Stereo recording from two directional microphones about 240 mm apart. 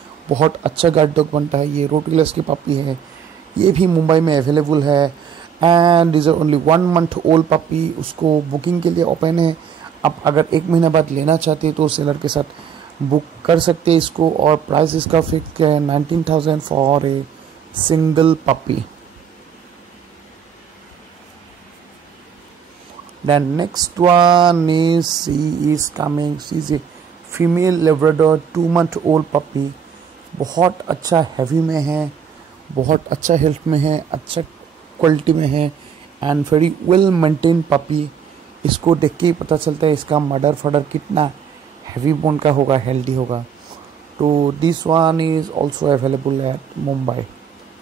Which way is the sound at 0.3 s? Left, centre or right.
Right.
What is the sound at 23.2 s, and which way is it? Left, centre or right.
Speech, centre.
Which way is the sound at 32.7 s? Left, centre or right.
Right.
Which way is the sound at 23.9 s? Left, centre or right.
Centre.